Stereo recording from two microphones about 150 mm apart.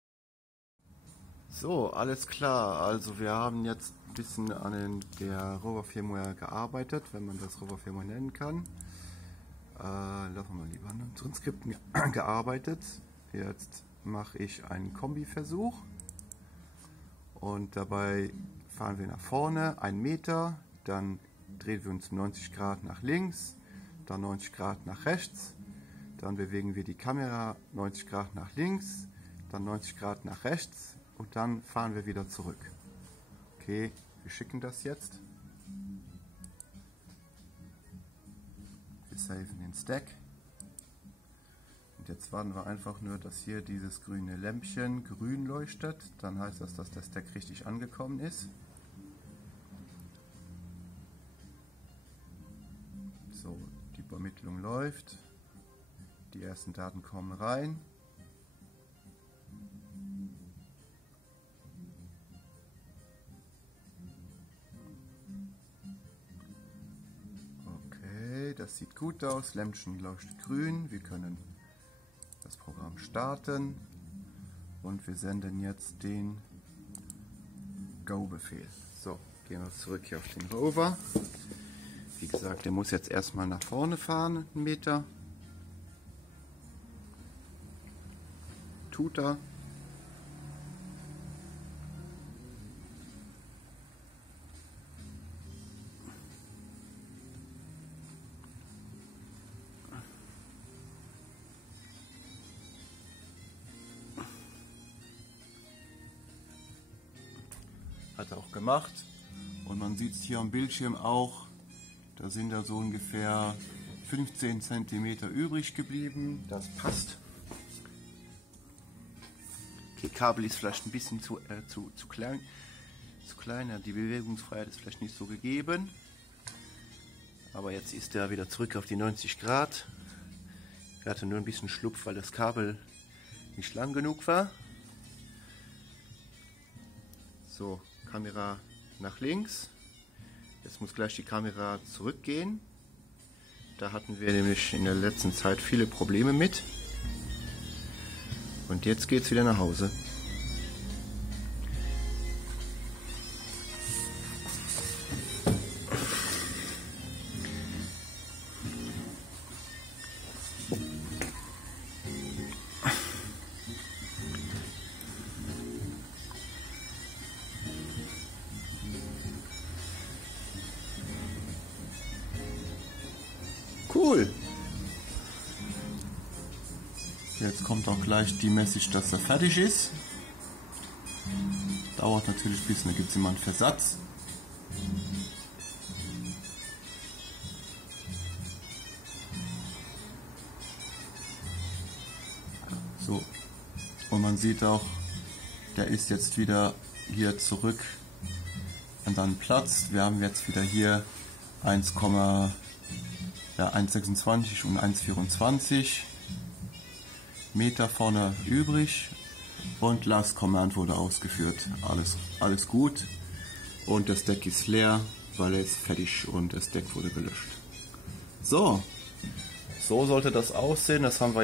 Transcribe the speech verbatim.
So, alles klar. Also wir haben jetzt ein bisschen an der Rover Firmware gearbeitet, wenn man das Rover Firmware nennen kann. Äh, lassen wir mal lieber an unseren Skripten gearbeitet. Jetzt mache ich einen Kombi-Versuch und dabei fahren wir nach vorne einen Meter, dann drehen wir uns neunzig Grad nach links, dann neunzig Grad nach rechts, dann bewegen wir die Kamera neunzig Grad nach links, dann neunzig Grad nach rechts und dann fahren wir wieder zurück. Okay, wir schicken das jetzt. Wir saven den Stack. Und jetzt warten wir einfach nur, dass hier dieses grüne Lämpchen grün leuchtet. Dann heißt das, dass der Stack richtig angekommen ist. So, die Übermittlung läuft. Die ersten Daten kommen rein. Okay, das sieht gut aus. Lämpchen leuchtet grün. Wir können das Programm starten und wir senden jetzt den Go-Befehl. So, gehen wir zurück hier auf den Rover. Wie gesagt, der muss jetzt erstmal nach vorne fahren, einen Meter. Tut er. Hat er auch gemacht und man sieht es hier am Bildschirm auch, da sind da so ungefähr fünfzehn Zentimeter übrig geblieben, das passt. Okay, Kabel ist vielleicht ein bisschen zu, äh, zu, zu klein, zu kleiner, die Bewegungsfreiheit ist vielleicht nicht so gegeben, aber jetzt ist er wieder zurück auf die neunzig Grad. Er hatte nur ein bisschen Schlupf, weil das Kabel nicht lang genug war. So, Kamera nach links. Jetzt muss gleich die Kamera zurückgehen. Da hatten wir nämlich in der letzten Zeit viele Probleme mit. Und jetzt geht es wieder nach Hause. Cool. Jetzt kommt auch gleich die Message, dass er fertig ist. Dauert natürlich ein bisschen, da gibt es immer einen Versatz. So. Und man sieht auch, der ist jetzt wieder hier zurück an seinen Platz. Wir haben jetzt wieder hier eins Komma sechsundzwanzig und eins Komma vierundzwanzig Meter vorne übrig und Last Command wurde ausgeführt. Alles, alles gut und das Deck ist leer, weil er ist fertig und das Deck wurde gelöscht. So, so sollte das aussehen. Das haben wir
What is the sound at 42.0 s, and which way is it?
Speech, 5° left (ahead or behind).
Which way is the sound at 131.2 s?
10° left (ahead or behind).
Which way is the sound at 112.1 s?
50° left (ahead or behind).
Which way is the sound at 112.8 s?
25° left (ahead or behind).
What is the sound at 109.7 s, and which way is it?
Music, 45° left (ahead or behind).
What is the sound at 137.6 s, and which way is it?
Speech, 20° left (ahead or behind).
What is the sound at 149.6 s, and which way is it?
Speech, 30° left (ahead or behind).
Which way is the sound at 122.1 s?
10° left (ahead or behind).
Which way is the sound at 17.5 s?
10° right (ahead or behind).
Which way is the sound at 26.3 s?
5° right (ahead or behind).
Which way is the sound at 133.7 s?
15° left (ahead or behind).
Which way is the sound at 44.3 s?
10° left (ahead or behind).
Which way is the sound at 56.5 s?
5° left (ahead or behind).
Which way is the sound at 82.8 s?
25° left (ahead or behind).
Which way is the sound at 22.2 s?
10° right (ahead or behind).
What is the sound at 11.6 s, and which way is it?
Speech, 10° right (ahead or behind).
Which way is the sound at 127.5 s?
10° left (ahead or behind).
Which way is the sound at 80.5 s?
25° left (ahead or behind).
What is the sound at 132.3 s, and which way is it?
Speech, 10° left (ahead or behind).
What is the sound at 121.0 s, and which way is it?
Speech, 25° left (ahead or behind).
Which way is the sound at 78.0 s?
10° left (ahead or behind).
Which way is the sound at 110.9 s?
25° left (ahead or behind).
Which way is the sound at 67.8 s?
Centre (ahead or behind).